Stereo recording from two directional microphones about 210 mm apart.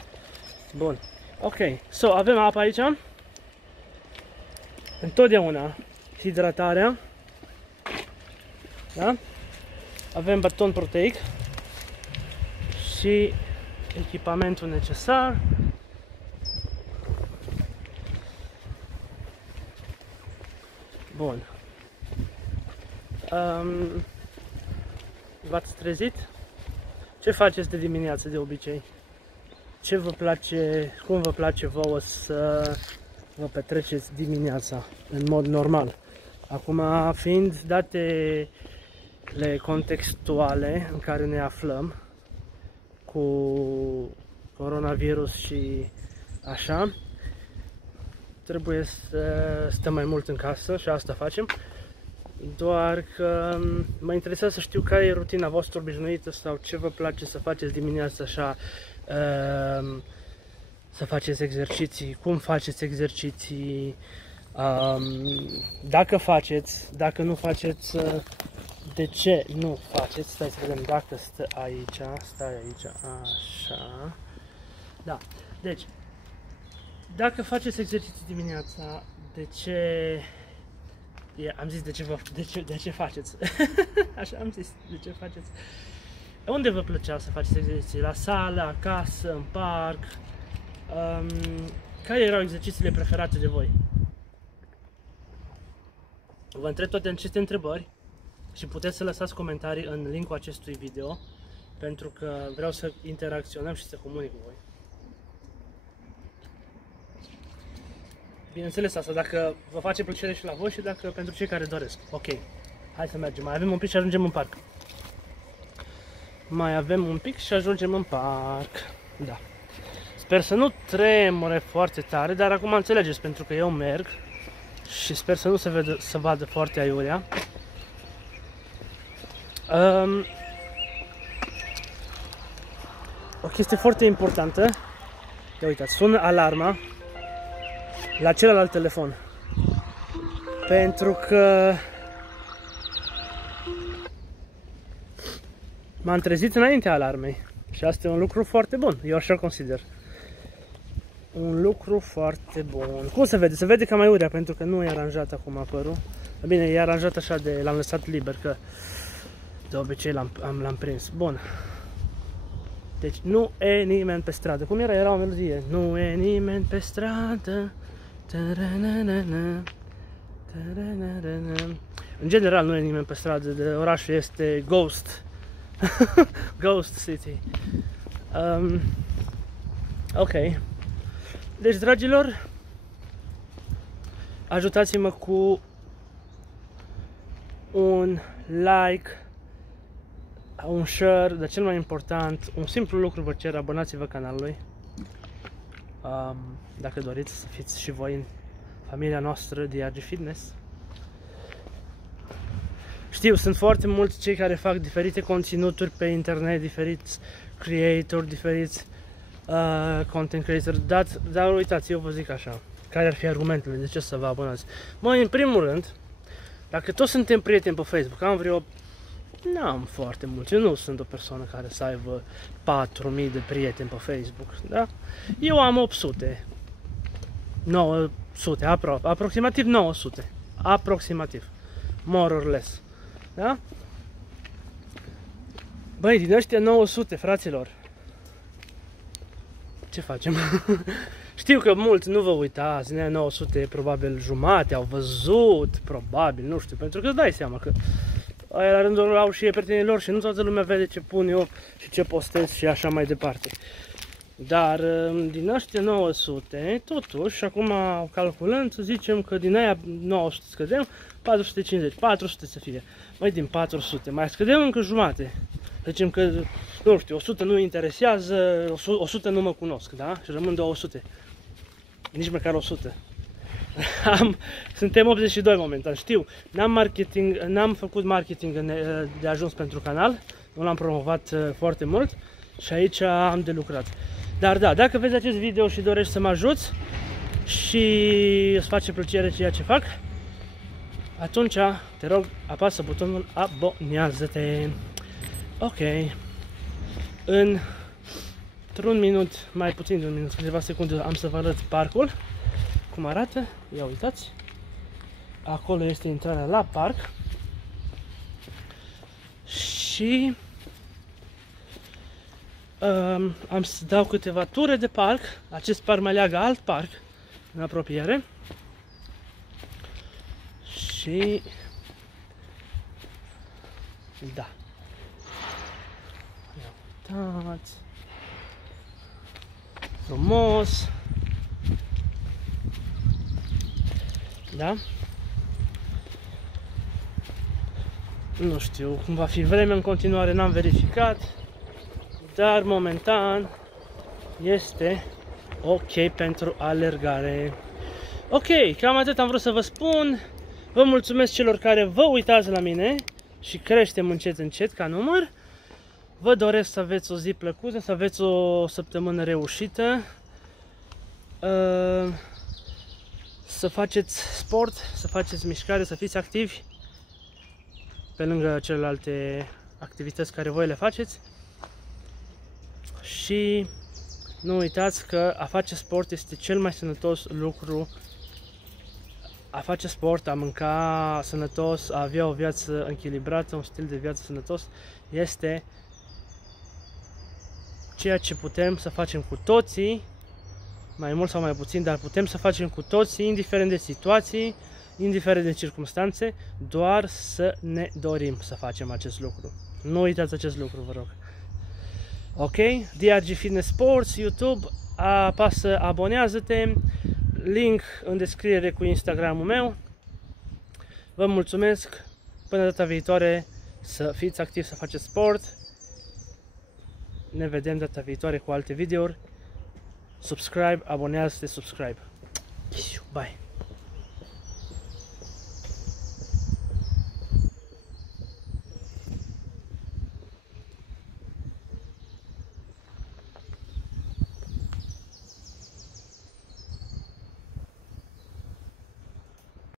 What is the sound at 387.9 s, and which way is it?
Speech, 5° right (ahead or behind).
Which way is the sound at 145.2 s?
10° right (ahead or behind).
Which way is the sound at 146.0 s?
10° right (ahead or behind).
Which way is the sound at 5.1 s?
10° right (ahead or behind).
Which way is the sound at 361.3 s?
5° left (ahead or behind).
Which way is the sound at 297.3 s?
5° right (ahead or behind).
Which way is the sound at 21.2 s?
5° right (ahead or behind).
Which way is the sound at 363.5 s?
5° right (ahead or behind).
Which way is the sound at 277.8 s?
Centre (ahead or behind).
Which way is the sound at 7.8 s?
5° right (ahead or behind).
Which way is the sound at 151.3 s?
15° right (ahead or behind).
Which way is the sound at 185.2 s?
5° right (ahead or behind).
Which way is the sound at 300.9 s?
5° right (ahead or behind).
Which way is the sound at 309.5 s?
Centre (ahead or behind).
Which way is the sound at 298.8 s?
5° right (ahead or behind).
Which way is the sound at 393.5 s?
5° right (ahead or behind).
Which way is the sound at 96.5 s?
Centre (ahead or behind).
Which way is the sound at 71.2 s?
10° right (ahead or behind).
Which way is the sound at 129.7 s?
5° right (ahead or behind).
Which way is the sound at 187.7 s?
10° right (ahead or behind).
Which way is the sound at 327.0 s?
10° left (ahead or behind).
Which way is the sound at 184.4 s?
5° right (ahead or behind).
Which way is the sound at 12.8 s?
5° right (ahead or behind).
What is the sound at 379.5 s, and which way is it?
Speech, 5° right (ahead or behind).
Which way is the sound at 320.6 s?
5° right (ahead or behind).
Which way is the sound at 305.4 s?
25° left (ahead or behind).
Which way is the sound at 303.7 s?
25° left (ahead or behind).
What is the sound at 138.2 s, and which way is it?
Speech, 15° right (ahead or behind).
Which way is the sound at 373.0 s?
Centre (ahead or behind).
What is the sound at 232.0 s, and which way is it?
Speech, 5° right (ahead or behind).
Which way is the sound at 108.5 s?
Centre (ahead or behind).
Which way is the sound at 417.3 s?
5° right (ahead or behind).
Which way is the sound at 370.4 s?
Centre (ahead or behind).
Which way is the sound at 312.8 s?
Centre (ahead or behind).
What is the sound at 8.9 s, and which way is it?
Speech, 10° right (ahead or behind).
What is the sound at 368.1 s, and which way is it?
Speech, 5° right (ahead or behind).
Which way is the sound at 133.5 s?
15° right (ahead or behind).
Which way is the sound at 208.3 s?
5° right (ahead or behind).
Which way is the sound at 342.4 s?
Centre (ahead or behind).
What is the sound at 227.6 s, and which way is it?
Speech, 5° right (ahead or behind).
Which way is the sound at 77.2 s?
5° right (ahead or behind).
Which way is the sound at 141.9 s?
10° left (ahead or behind).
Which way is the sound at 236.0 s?
5° right (ahead or behind).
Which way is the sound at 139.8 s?
5° left (ahead or behind).